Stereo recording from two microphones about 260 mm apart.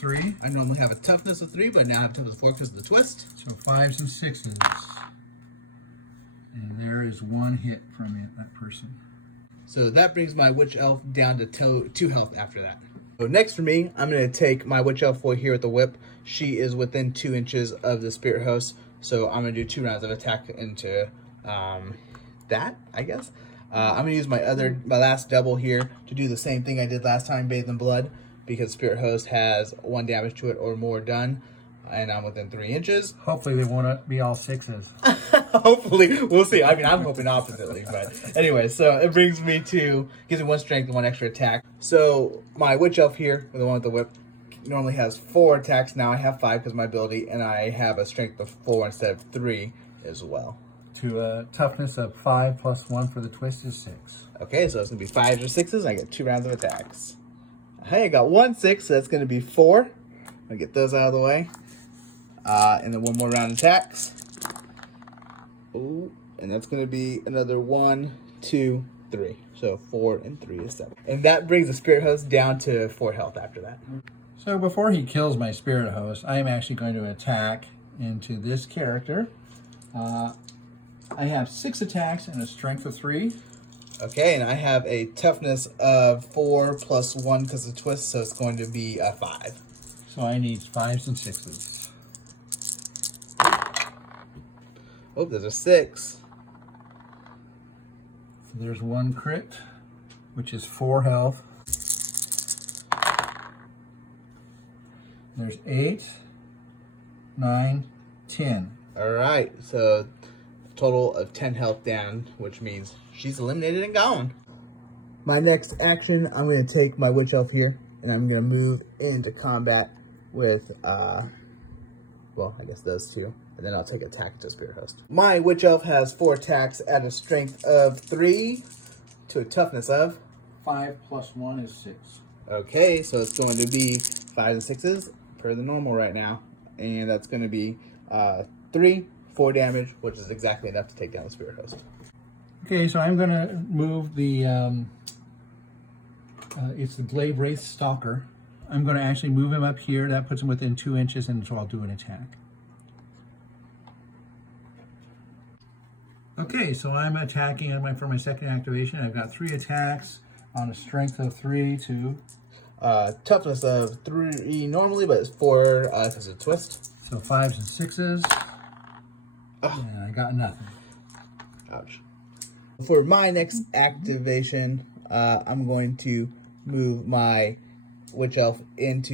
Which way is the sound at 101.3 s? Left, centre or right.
Centre.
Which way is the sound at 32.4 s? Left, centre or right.
Right.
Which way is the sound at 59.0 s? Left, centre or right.
Centre.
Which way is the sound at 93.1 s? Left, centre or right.
Centre.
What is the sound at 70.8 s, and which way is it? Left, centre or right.
Speech, right.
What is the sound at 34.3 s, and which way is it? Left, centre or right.
Speech, centre.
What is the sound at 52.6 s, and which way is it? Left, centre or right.
Speech, centre.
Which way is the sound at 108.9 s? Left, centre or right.
Right.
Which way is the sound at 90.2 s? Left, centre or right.
Right.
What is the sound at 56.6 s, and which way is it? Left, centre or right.
Speech, right.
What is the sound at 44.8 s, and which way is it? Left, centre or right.
Speech, right.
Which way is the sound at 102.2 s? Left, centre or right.
Right.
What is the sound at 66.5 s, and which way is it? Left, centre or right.
Speech, right.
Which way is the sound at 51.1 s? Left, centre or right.
Centre.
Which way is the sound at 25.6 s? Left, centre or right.
Right.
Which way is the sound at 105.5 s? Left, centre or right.
Centre.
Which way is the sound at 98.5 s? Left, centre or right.
Centre.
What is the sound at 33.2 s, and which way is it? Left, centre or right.
Speech, centre.